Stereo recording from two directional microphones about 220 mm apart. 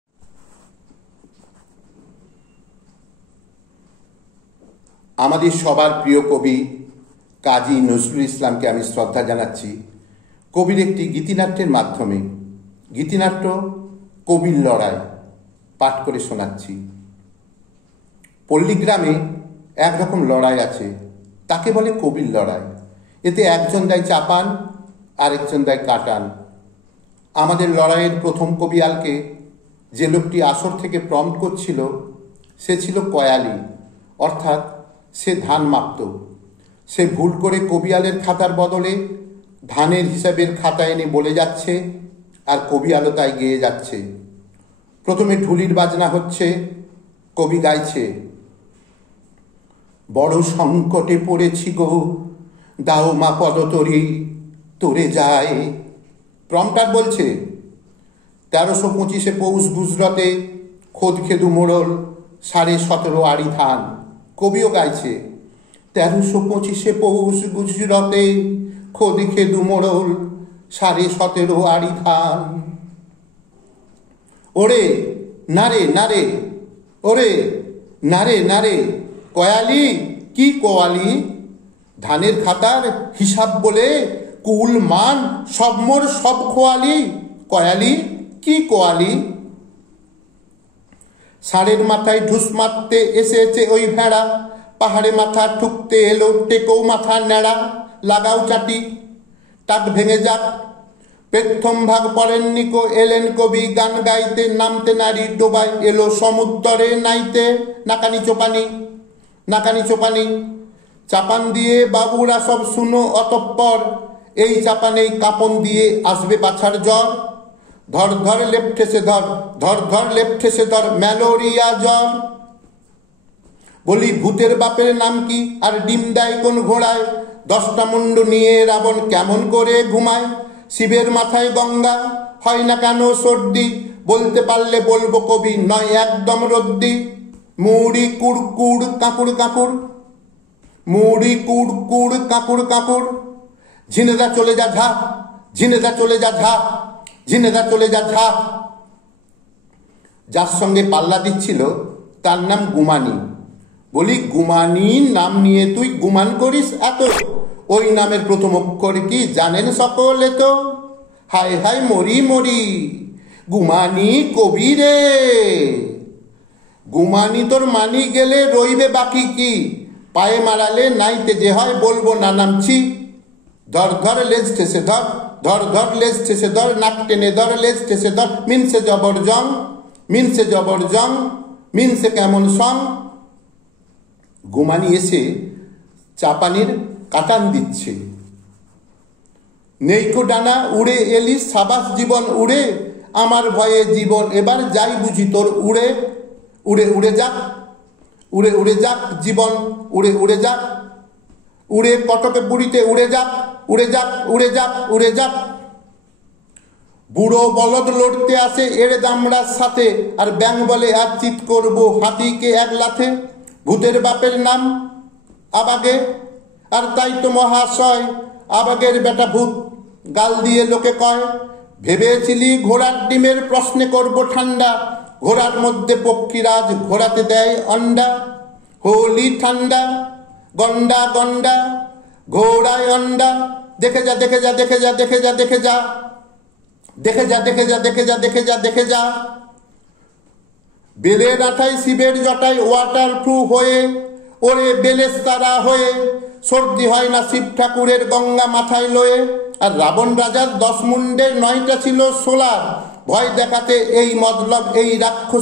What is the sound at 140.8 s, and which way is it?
A man's voice, 30° right (ahead or behind).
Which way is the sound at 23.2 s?
25° right (ahead or behind).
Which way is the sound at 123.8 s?
25° right (ahead or behind).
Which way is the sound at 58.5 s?
25° right (ahead or behind).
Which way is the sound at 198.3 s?
25° right (ahead or behind).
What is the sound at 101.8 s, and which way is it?
Speech, 25° right (ahead or behind).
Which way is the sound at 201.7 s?
25° right (ahead or behind).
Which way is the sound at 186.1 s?
25° right (ahead or behind).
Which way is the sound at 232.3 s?
25° right (ahead or behind).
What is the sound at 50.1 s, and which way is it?
A man's voice, 25° right (ahead or behind).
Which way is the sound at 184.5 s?
25° right (ahead or behind).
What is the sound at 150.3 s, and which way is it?
Speech, 25° right (ahead or behind).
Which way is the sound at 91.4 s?
25° right (ahead or behind).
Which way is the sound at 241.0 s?
25° right (ahead or behind).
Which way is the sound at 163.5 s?
25° right (ahead or behind).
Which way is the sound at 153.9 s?
25° right (ahead or behind).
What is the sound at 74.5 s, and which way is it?
A man's voice, 25° right (ahead or behind).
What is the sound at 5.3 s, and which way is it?
A man's voice, 25° right (ahead or behind).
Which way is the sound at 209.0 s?
25° right (ahead or behind).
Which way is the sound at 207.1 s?
25° right (ahead or behind).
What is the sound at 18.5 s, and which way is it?
A man's voice, 25° right (ahead or behind).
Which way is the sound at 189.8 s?
25° right (ahead or behind).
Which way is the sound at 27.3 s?
25° right (ahead or behind).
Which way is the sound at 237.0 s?
25° right (ahead or behind).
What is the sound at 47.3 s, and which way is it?
A man's voice, 25° right (ahead or behind).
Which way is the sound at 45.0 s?
25° right (ahead or behind).